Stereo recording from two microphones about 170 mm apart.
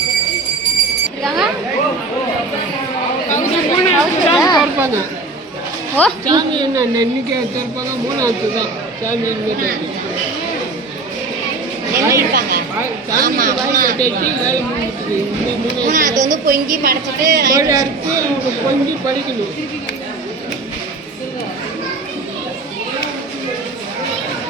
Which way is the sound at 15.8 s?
50° right (ahead or behind).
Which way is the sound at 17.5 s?
20° right (ahead or behind).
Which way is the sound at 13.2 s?
55° right (ahead or behind).